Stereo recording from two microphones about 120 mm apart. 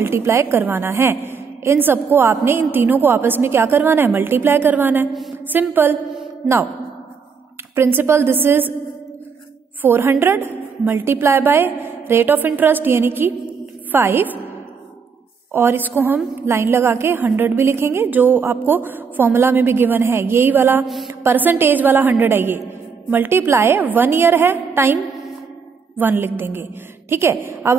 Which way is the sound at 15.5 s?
20° right (ahead or behind).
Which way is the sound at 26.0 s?
15° right (ahead or behind).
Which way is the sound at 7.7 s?
20° right (ahead or behind).